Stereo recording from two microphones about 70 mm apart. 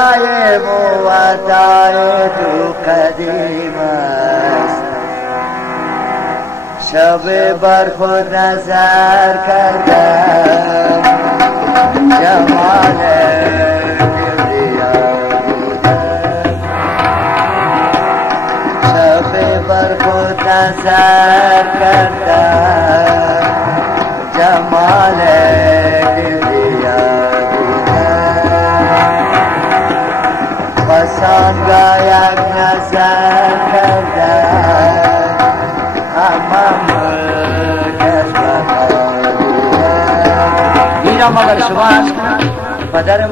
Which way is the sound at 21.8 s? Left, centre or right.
Right.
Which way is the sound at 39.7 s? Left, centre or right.
Right.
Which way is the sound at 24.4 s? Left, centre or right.
Right.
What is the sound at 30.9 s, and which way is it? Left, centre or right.
Music, right.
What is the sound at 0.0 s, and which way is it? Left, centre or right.
Mantra, right.